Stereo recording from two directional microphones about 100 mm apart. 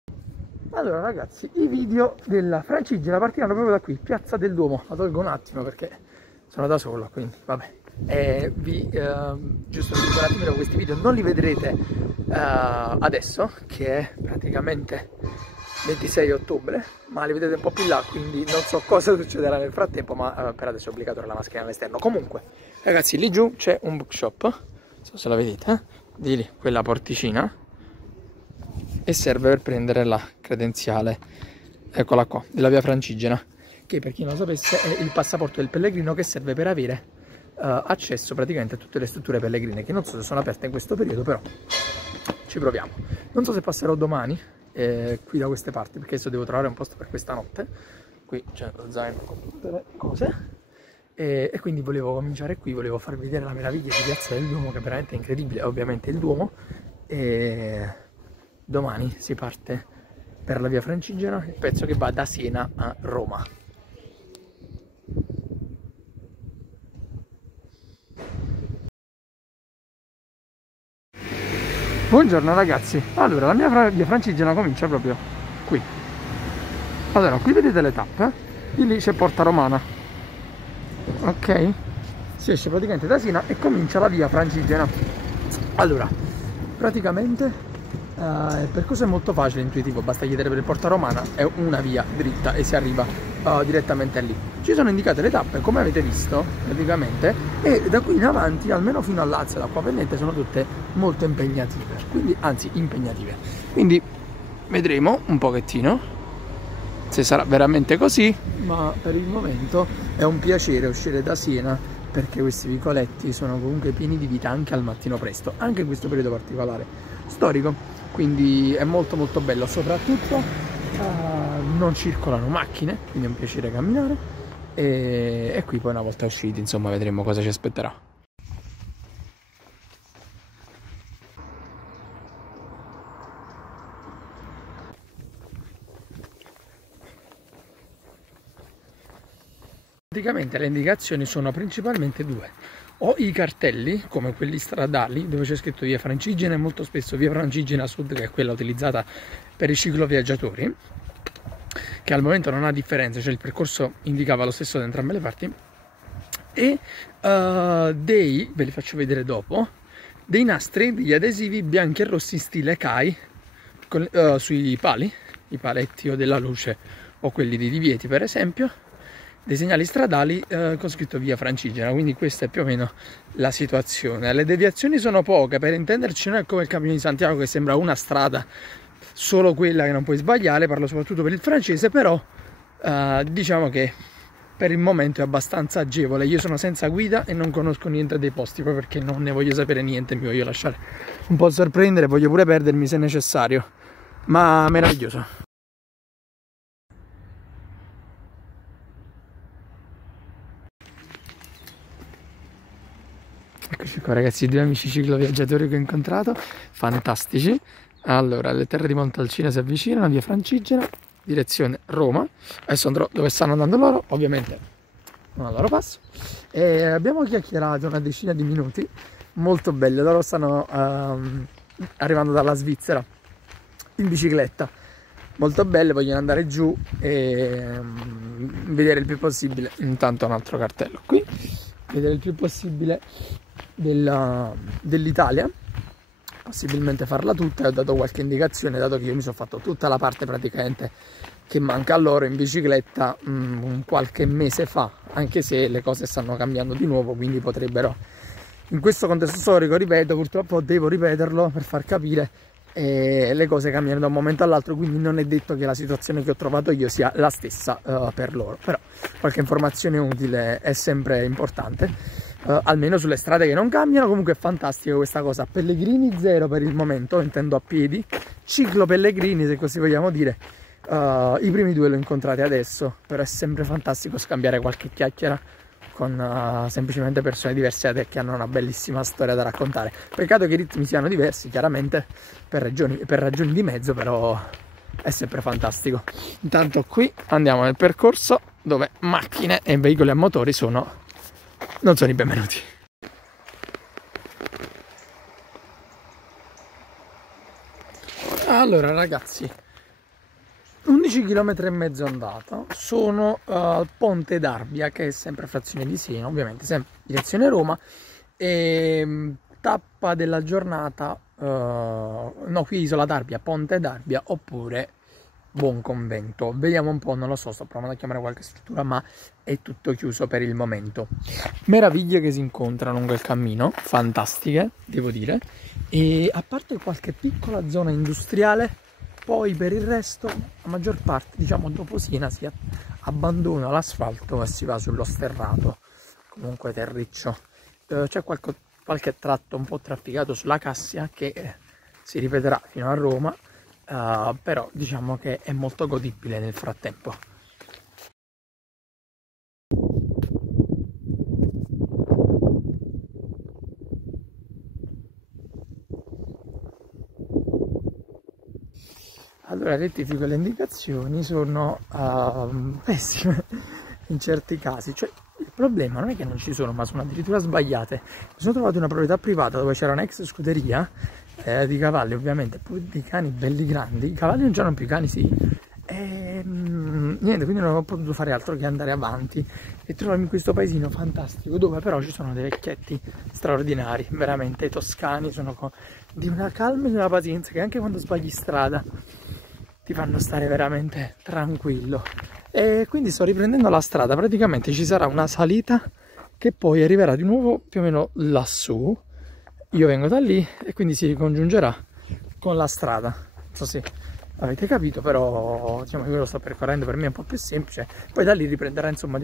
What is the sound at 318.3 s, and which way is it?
Speech, 5° right (ahead or behind).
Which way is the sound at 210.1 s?
25° left (ahead or behind).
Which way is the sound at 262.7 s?
20° right (ahead or behind).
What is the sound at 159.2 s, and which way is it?
Speech, 55° right (ahead or behind).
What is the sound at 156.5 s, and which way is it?
Speech, 50° right (ahead or behind).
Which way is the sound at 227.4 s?
40° right (ahead or behind).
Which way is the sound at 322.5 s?
15° left (ahead or behind).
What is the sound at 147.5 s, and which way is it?
Speech, 60° right (ahead or behind).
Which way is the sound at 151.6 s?
55° right (ahead or behind).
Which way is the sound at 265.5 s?
40° right (ahead or behind).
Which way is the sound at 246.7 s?
25° right (ahead or behind).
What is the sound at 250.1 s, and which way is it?
Speech, 35° right (ahead or behind).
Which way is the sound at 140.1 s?
45° right (ahead or behind).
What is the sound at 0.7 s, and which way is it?
Speech, 30° right (ahead or behind).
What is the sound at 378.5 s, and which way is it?
Speech, 35° right (ahead or behind).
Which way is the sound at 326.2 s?
90° right.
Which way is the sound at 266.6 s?
20° right (ahead or behind).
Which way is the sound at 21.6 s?
30° right (ahead or behind).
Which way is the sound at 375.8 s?
30° right (ahead or behind).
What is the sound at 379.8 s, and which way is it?
Speech, 10° right (ahead or behind).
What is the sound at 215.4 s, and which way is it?
Speech, 55° right (ahead or behind).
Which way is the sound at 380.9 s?
55° right (ahead or behind).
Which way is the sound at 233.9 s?
50° right (ahead or behind).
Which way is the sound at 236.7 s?
35° right (ahead or behind).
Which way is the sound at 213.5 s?
30° right (ahead or behind).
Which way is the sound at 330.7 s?
25° right (ahead or behind).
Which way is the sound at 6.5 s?
15° right (ahead or behind).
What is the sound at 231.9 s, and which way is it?
Speech, 55° right (ahead or behind).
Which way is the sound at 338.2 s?
10° right (ahead or behind).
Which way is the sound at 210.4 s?
45° left (ahead or behind).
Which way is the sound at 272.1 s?
25° right (ahead or behind).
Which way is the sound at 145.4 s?
60° right (ahead or behind).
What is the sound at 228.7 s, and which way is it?
Speech, 20° right (ahead or behind).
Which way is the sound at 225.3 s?
35° right (ahead or behind).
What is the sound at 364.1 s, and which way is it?
Speech, 35° right (ahead or behind).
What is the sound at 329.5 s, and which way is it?
Speech, 30° right (ahead or behind).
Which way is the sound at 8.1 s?
15° right (ahead or behind).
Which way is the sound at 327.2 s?
50° right (ahead or behind).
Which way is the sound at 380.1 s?
25° right (ahead or behind).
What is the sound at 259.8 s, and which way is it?
Speech, 35° right (ahead or behind).